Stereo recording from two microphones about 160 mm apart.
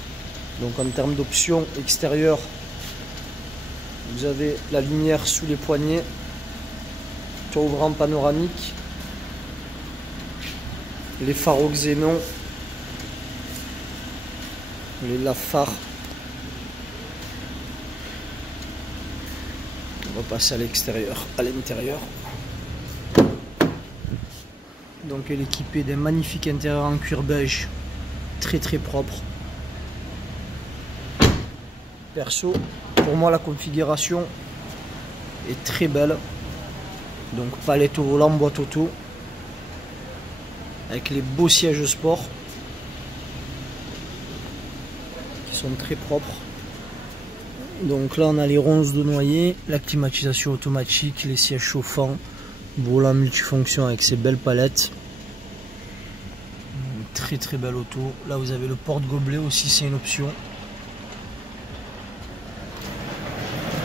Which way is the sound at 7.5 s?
5° left (ahead or behind).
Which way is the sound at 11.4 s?
10° right (ahead or behind).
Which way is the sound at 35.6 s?
Centre (ahead or behind).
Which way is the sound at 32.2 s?
35° right (ahead or behind).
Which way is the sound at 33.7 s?
5° right (ahead or behind).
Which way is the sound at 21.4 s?
5° left (ahead or behind).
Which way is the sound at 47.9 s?
5° right (ahead or behind).